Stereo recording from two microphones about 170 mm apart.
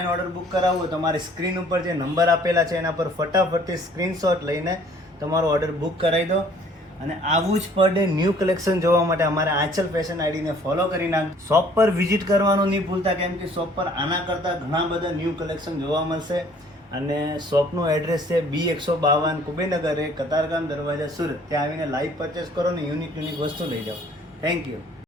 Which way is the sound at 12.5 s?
30° right (ahead or behind).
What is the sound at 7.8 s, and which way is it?
A man's voice, 25° right (ahead or behind).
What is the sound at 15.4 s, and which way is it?
Speech, 25° right (ahead or behind).